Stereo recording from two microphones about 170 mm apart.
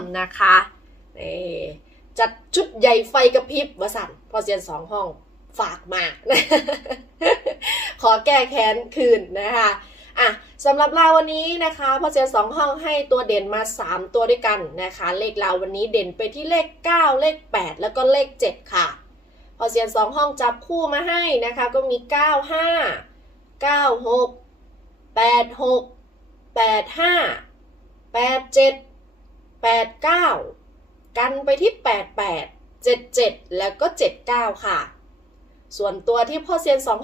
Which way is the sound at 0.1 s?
5° left (ahead or behind).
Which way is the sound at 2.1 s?
15° left (ahead or behind).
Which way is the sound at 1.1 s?
15° left (ahead or behind).